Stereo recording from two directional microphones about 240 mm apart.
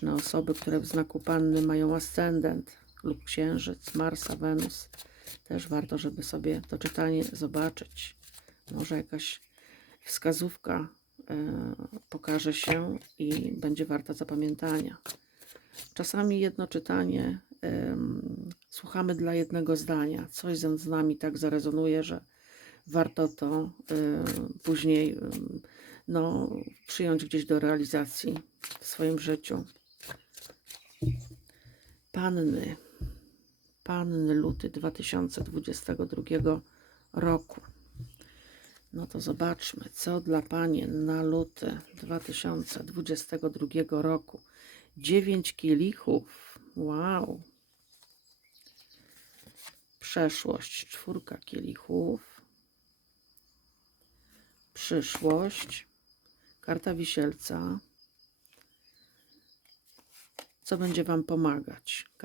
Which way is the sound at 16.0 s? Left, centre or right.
Right.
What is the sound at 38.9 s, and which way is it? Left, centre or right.
Speech, right.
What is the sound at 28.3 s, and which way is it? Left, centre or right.
Speech, centre.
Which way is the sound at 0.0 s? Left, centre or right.
Right.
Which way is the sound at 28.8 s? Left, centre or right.
Right.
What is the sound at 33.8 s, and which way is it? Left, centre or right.
Speech, right.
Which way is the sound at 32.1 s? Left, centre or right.
Right.